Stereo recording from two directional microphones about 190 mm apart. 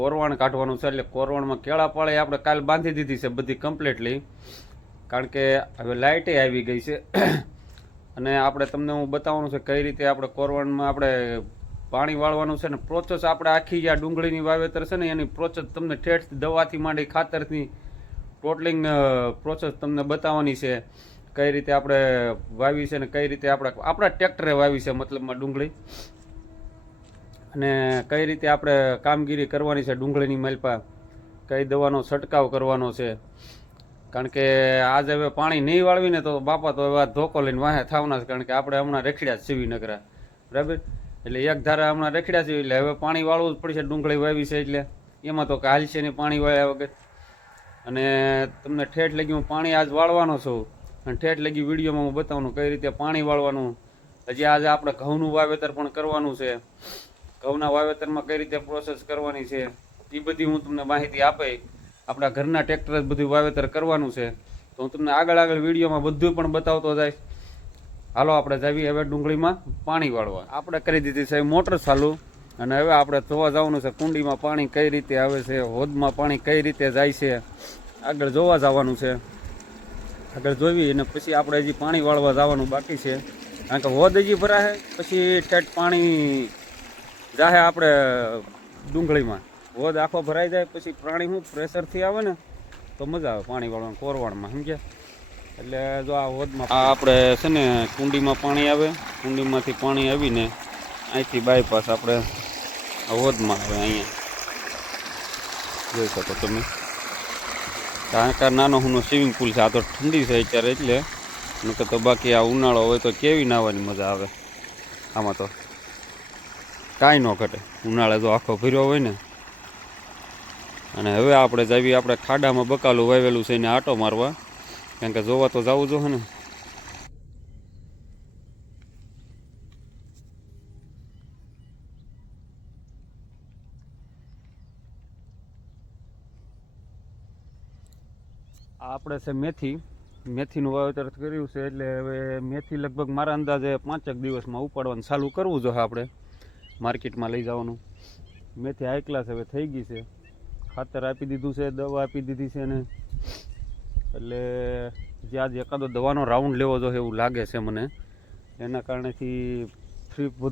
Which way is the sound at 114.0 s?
15° left (ahead or behind).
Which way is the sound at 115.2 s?
15° left (ahead or behind).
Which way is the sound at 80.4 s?
20° left (ahead or behind).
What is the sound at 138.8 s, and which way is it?
Speech, 5° left (ahead or behind).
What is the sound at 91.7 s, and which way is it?
Speech, 15° left (ahead or behind).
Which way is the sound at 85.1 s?
15° left (ahead or behind).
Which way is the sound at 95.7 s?
15° left (ahead or behind).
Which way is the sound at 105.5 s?
Centre (ahead or behind).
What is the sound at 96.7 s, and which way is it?
Speech, 5° right (ahead or behind).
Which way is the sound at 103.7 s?
Centre (ahead or behind).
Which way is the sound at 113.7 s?
25° left (ahead or behind).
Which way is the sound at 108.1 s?
5° left (ahead or behind).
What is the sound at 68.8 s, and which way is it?
Speech, 10° left (ahead or behind).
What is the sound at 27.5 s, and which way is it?
Speech, 10° left (ahead or behind).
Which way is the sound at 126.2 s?
25° left (ahead or behind).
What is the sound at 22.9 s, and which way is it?
Speech, 5° left (ahead or behind).